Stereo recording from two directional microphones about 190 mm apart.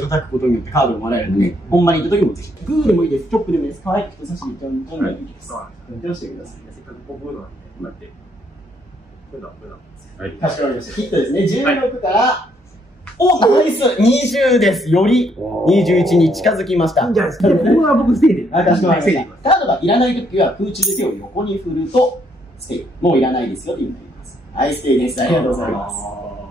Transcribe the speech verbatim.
叩くことによってカードがもらえるので、ほんまに行った時もぜひ。グーでもいいです。チョップでもいいです。可愛く人差し指ちょんちょんでいいです。ちょんちょんしてください。せっかくこうグーなんで、待って。グーだ、グーだ。はい。かしこまりました。ヒットですね。じゅうろくから、お、ナイス !にじゅう です。よりにじゅういちに近づきました。いいんじゃないですか。ここは僕ステージ。あ、かしこまりました。カードがいらないときは空中で手を横に振ると、ステイ。もういらないですよというふうになります。はい、ステイです。ありがとうございます。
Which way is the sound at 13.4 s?
25° left (ahead or behind).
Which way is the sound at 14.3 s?
Centre (ahead or behind).